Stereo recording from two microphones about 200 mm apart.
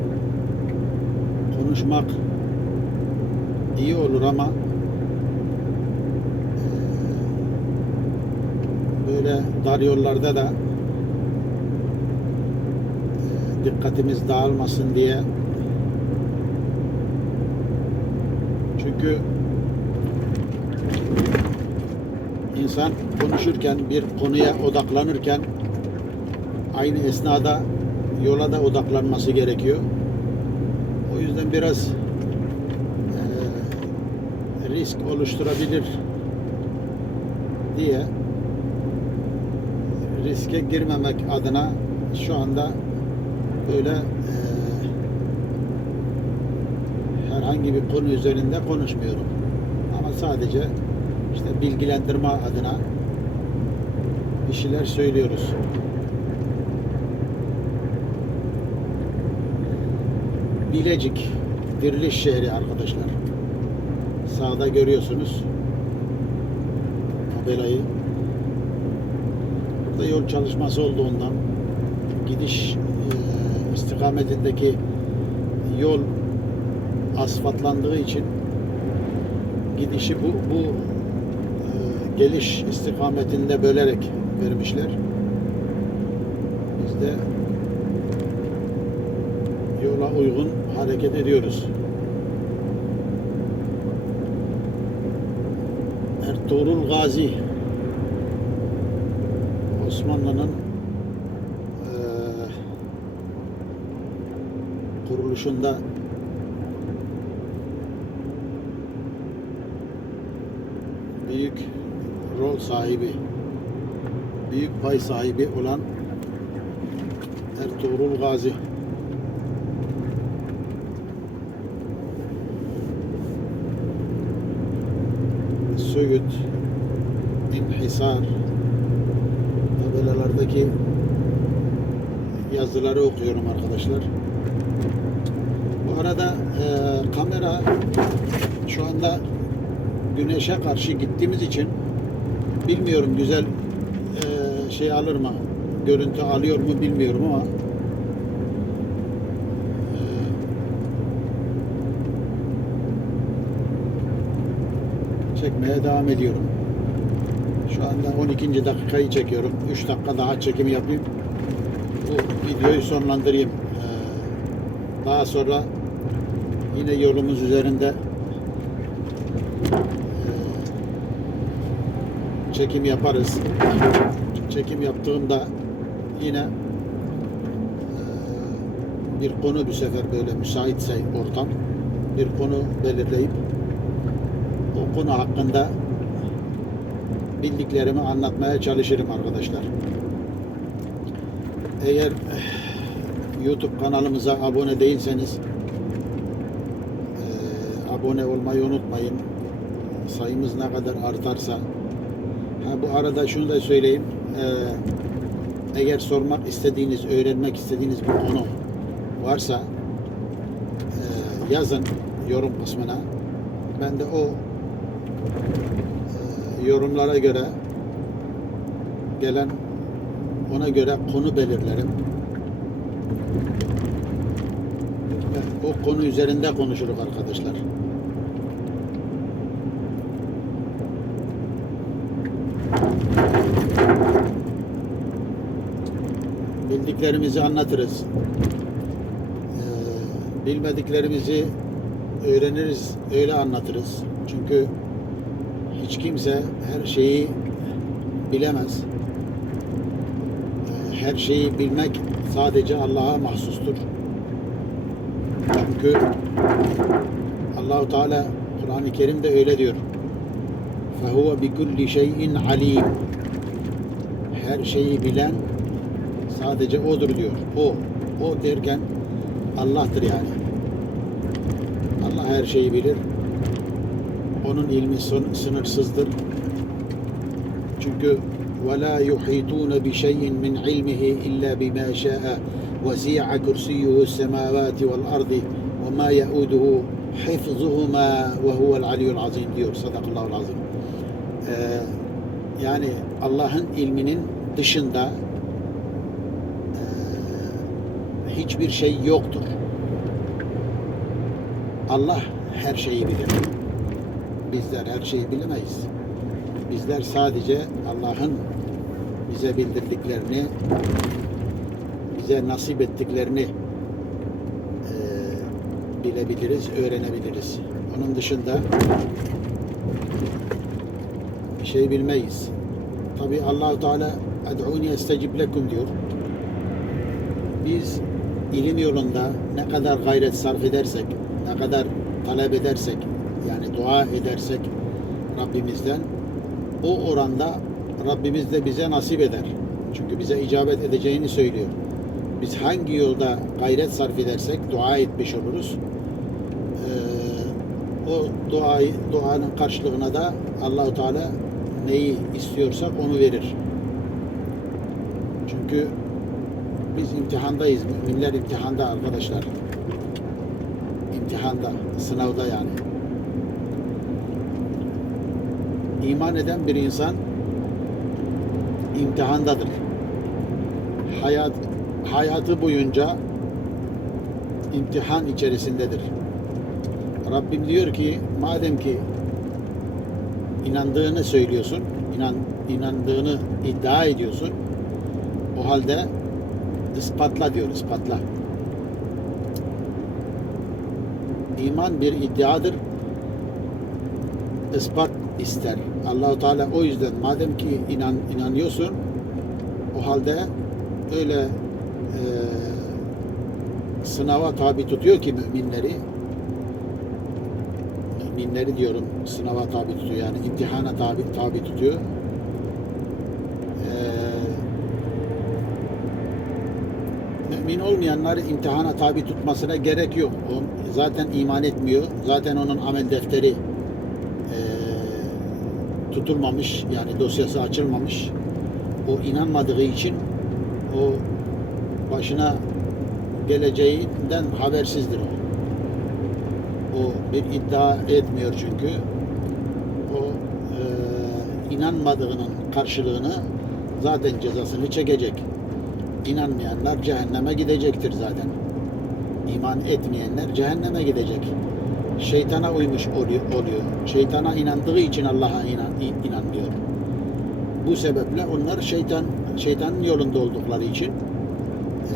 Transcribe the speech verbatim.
konuşmak iyi olur ama böyle dar yollarda da dikkatimiz dağılmasın diye, çünkü insan konuşurken, bir konuya odaklanırken aynı esnada yola da odaklanması gerekiyor. O yüzden biraz e, risk oluşturabilir diye riske girmemek adına şu anda böyle e, herhangi bir konu üzerinde konuşmuyorum. Ama sadece işte bilgilendirme adına bir şeyler söylüyoruz. Bilecik, Diriliş şehri arkadaşlar. Sağda görüyorsunuz tabelayı. Burada yol çalışması olduğundan gidiş e, istikametindeki yol asfaltlandığı için gidişi bu, bu e, geliş istikametinde bölerek vermişler. Biz de yola uygun hareket ediyoruz. Ertuğrul Gazi, Osmanlı'nın e, kuruluşunda büyük rol sahibi, büyük pay sahibi olan Ertuğrul Gazi. Söğüt, İnhisar tabelalardaki yazıları okuyorum arkadaşlar. Bu arada e, kamera şu anda güneşe karşı gittiğimiz için bilmiyorum güzel e, şey alır mı, görüntü alıyor mu bilmiyorum ama çekmeye devam ediyorum. Şu anda on ikinci dakikayı çekiyorum. üç dakika daha çekim yapayım. Bu videoyu sonlandırayım. Ee, daha sonra yine yolumuz üzerinde e, çekim yaparız. Çekim yaptığımda yine e, bir konu, bir sefer böyle müsaitse ortam, bir konu belirleyip o konu hakkında bildiklerimi anlatmaya çalışırım arkadaşlar. Eğer YouTube kanalımıza abone değilseniz e, abone olmayı unutmayın. Sayımız ne kadar artarsa. Ha, bu arada şunu da söyleyeyim. E, eğer sormak istediğiniz, öğrenmek istediğiniz bir konu varsa e, yazın yorum kısmına. Ben de o yorumlara göre gelen, ona göre konu belirlerim. Ve o konu üzerinde konuşuruz arkadaşlar. Bildiklerimizi anlatırız. Bilmediklerimizi öğreniriz, öyle anlatırız. Çünkü Hiç kimse her şeyi bilemez. Her şeyi bilmek sadece Allah'a mahsustur. Çünkü Allah-u Teala Kur'an-ı Kerim'de öyle diyor. فَهُوَ بِكُلِّ شَيْءٍ عَلِيمٍ. Her şeyi bilen sadece O'dur diyor. O. O derken Allah'tır yani. Allah her şeyi bilir. Onun ilmi sınırsızdır. Çünkü وَلَا يُحِيطُونَ بِشَيْءٍ مِنْ عِلْمِهِ إِلَّا بِمَا شَاءَ وَسِعَ كُرْسِيُّهُ السَّمَاوَاتِ وَالْأَرْضِ وَمَا يَؤُودُهُ حِفْظُهُمَا وَهُوَ الْعَلِيُّ الْعَظِيمُ diyor. Sadakallahu azim. Ee, yani Allah'ın ilminin dışında e, hiçbir şey yoktur. Allah her şeyi bilir. Bizler her şeyi bilemeyiz. Bizler sadece Allah'ın bize bildirdiklerini, bize nasip ettiklerini e, bilebiliriz, öğrenebiliriz. Onun dışında bir şey bilmeyiz. Tabi Allah-u Teala "Ed'ûni estecib lekum" diyor. Biz ilim yolunda ne kadar gayret sarf edersek, ne kadar talep edersek, yani dua edersek Rabbimizden, o oranda Rabbimiz de bize nasip eder. Çünkü bize icabet edeceğini söylüyor. Biz hangi yolda gayret sarf edersek dua etmiş oluruz. Ee, o duayı, duanın karşılığına da Allah-u Teala neyi istiyorsak onu verir. Çünkü biz imtihandayız. Müminler imtihanda arkadaşlar. İmtihanda, sınavda yani. İman eden bir insan imtihandadır. Hayat, hayatı boyunca imtihan içerisindedir. Rabbim diyor ki, madem ki inandığını söylüyorsun, inan, inandığını iddia ediyorsun, o halde ispatla diyor, ispatla. İman bir iddiadır. İspat ister. Allah-u Teala o yüzden madem ki inan, inanıyorsun, o halde öyle e, sınava tabi tutuyor ki müminleri, müminleri diyorum, sınava tabi tutuyor, yani imtihana tabi, tabi tutuyor. E, mümin olmayanları imtihana tabi tutmasına gerek yok. O zaten iman etmiyor. Zaten onun amel defteri e, tutulmamış, yani dosyası açılmamış. O inanmadığı için o başına geleceğinden habersizdir o. O bir iddia etmiyor çünkü. O e, inanmadığının karşılığını zaten cezasını çekecek. İnanmayanlar cehenneme gidecektir zaten. İman etmeyenler cehenneme gidecek. Şeytana uymuş oluyor. Şeytana inandığı için Allah'a inan, inanmıyor. Bu sebeple onlar şeytan şeytanın yolunda oldukları için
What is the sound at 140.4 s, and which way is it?
Speech, 25° left (ahead or behind).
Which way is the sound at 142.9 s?
30° left (ahead or behind).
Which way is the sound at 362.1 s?
30° left (ahead or behind).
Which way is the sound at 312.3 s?
30° left (ahead or behind).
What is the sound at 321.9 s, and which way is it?
Speech, 30° left (ahead or behind).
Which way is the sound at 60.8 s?
25° left (ahead or behind).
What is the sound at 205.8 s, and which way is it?
A man's voice, 30° left (ahead or behind).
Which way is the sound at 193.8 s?
30° left (ahead or behind).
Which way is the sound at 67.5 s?
25° left (ahead or behind).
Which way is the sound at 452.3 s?
30° left (ahead or behind).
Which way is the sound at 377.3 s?
30° left (ahead or behind).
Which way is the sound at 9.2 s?
30° left (ahead or behind).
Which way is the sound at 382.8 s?
30° left (ahead or behind).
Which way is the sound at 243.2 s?
30° left (ahead or behind).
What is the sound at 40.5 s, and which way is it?
Speech, 30° left (ahead or behind).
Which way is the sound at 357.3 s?
30° left (ahead or behind).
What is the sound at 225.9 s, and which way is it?
Speech, 25° left (ahead or behind).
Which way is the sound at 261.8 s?
30° left (ahead or behind).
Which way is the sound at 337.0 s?
30° left (ahead or behind).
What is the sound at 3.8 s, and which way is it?
Speech, 30° left (ahead or behind).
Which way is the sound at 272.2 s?
30° left (ahead or behind).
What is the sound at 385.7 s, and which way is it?
Speech, 30° left (ahead or behind).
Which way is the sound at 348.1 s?
30° left (ahead or behind).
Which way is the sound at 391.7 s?
30° left (ahead or behind).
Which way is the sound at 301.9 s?
30° left (ahead or behind).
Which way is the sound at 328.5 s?
30° left (ahead or behind).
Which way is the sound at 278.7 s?
30° left (ahead or behind).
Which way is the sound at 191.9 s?
30° left (ahead or behind).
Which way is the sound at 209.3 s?
30° left (ahead or behind).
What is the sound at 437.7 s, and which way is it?
Speech, 30° left (ahead or behind).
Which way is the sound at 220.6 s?
30° left (ahead or behind).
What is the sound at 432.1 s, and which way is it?
Speech, 30° left (ahead or behind).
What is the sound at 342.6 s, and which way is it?
Speech, 30° left (ahead or behind).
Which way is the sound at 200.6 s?
30° left (ahead or behind).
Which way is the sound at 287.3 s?
30° left (ahead or behind).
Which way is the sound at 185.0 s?
30° left (ahead or behind).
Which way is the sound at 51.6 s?
30° left (ahead or behind).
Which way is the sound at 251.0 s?
30° left (ahead or behind).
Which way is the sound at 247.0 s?
30° left (ahead or behind).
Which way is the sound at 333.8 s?
30° left (ahead or behind).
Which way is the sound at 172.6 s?
30° left (ahead or behind).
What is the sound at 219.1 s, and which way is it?
Speech, 30° left (ahead or behind).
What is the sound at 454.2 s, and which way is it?
Speech, 30° left (ahead or behind).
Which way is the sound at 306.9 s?
30° left (ahead or behind).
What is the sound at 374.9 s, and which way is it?
Speech, 30° left (ahead or behind).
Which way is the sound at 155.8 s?
25° left (ahead or behind).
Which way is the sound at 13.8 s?
30° left (ahead or behind).